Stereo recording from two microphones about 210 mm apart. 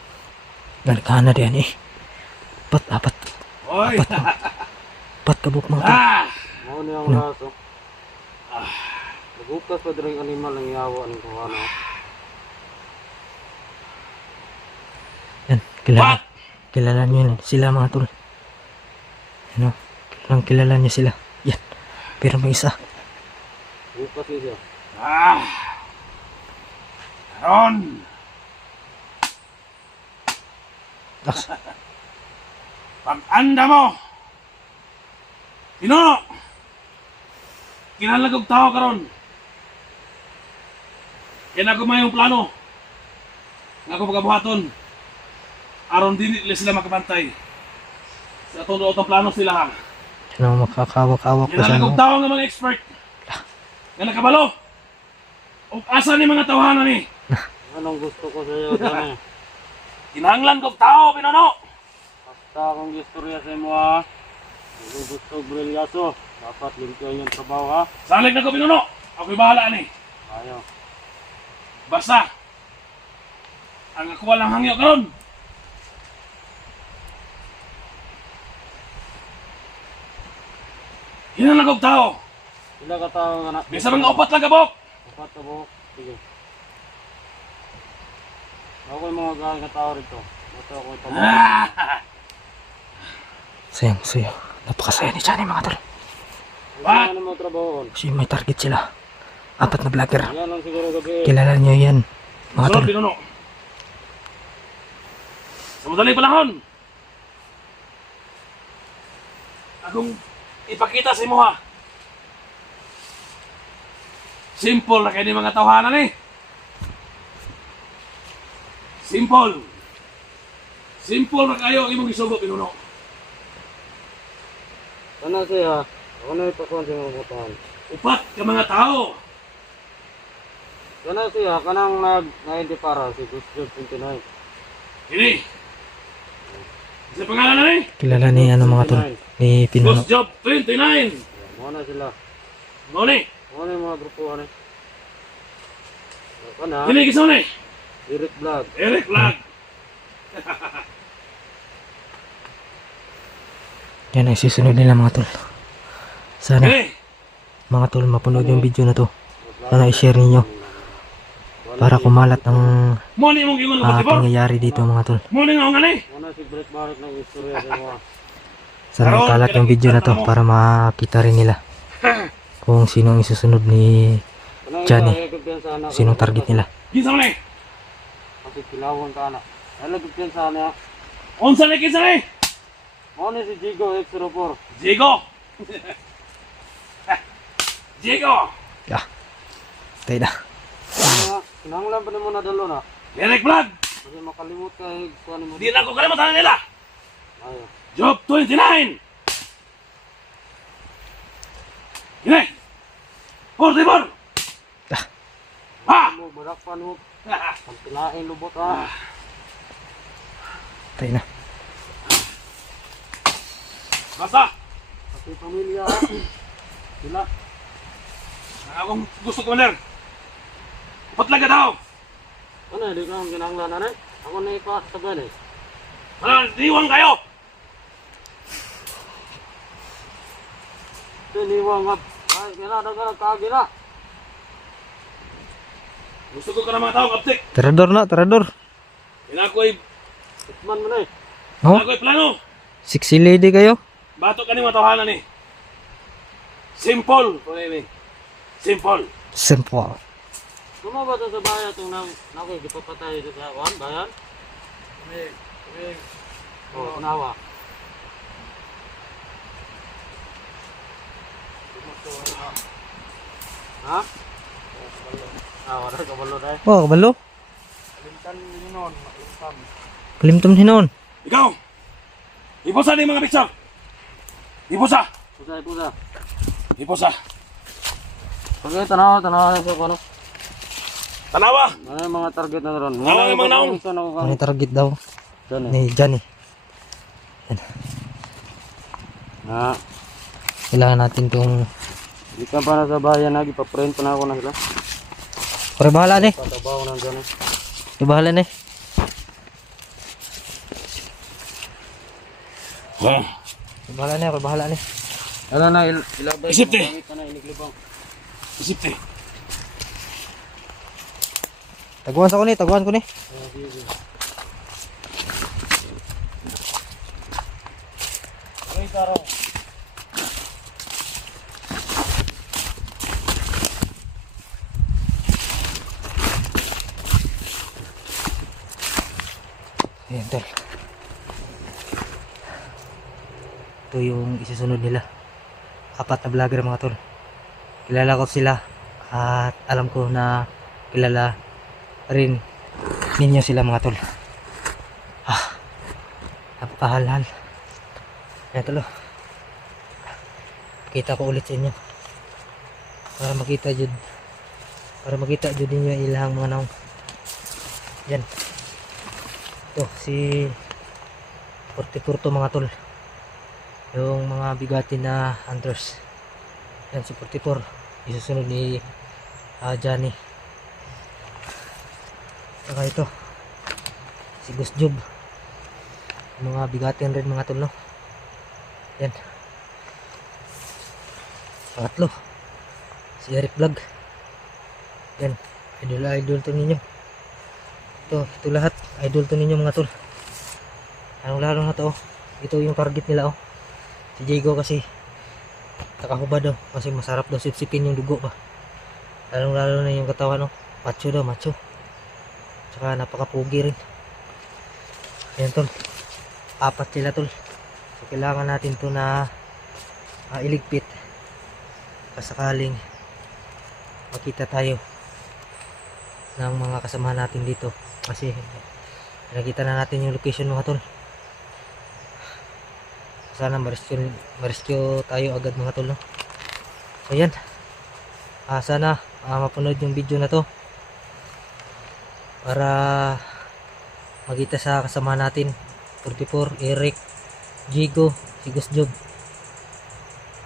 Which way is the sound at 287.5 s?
15° left (ahead or behind).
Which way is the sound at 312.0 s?
Centre (ahead or behind).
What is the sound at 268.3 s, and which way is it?
Speech, centre (ahead or behind).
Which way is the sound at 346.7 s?
Centre (ahead or behind).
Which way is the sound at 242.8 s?
Centre (ahead or behind).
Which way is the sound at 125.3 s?
10° left (ahead or behind).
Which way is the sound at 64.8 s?
Centre (ahead or behind).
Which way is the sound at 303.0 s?
35° right (ahead or behind).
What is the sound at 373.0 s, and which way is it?
Speech, 5° left (ahead or behind).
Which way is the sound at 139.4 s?
5° left (ahead or behind).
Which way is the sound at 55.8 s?
Centre (ahead or behind).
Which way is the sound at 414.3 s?
5° left (ahead or behind).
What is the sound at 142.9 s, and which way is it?
A man's voice, 5° right (ahead or behind).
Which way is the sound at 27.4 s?
Centre (ahead or behind).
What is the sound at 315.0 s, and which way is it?
Walk, 35° left (ahead or behind).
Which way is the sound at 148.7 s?
Centre (ahead or behind).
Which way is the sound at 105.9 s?
5° right (ahead or behind).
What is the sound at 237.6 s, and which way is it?
A man's voice, centre (ahead or behind).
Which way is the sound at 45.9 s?
5° right (ahead or behind).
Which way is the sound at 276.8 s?
20° right (ahead or behind).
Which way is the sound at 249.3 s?
15° right (ahead or behind).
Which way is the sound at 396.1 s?
Centre (ahead or behind).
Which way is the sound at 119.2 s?
5° right (ahead or behind).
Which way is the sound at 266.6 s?
15° right (ahead or behind).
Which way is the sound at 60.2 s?
Centre (ahead or behind).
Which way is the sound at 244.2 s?
30° right (ahead or behind).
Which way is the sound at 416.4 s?
Centre (ahead or behind).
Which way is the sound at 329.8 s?
10° left (ahead or behind).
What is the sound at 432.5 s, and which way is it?
Speech, centre (ahead or behind).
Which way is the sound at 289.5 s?
10° left (ahead or behind).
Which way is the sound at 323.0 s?
20° right (ahead or behind).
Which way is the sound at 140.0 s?
5° right (ahead or behind).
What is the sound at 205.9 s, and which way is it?
Speech, 5° left (ahead or behind).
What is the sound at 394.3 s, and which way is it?
Speech, centre (ahead or behind).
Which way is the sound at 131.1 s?
15° left (ahead or behind).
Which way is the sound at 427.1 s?
Centre (ahead or behind).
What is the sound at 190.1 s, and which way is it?
Speech, centre (ahead or behind).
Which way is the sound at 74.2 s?
Centre (ahead or behind).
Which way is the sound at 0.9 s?
Centre (ahead or behind).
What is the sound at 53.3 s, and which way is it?
Dog, centre (ahead or behind).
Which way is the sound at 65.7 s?
15° left (ahead or behind).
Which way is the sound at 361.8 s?
5° left (ahead or behind).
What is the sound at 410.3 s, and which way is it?
Speech, 5° left (ahead or behind).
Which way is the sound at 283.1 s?
40° right (ahead or behind).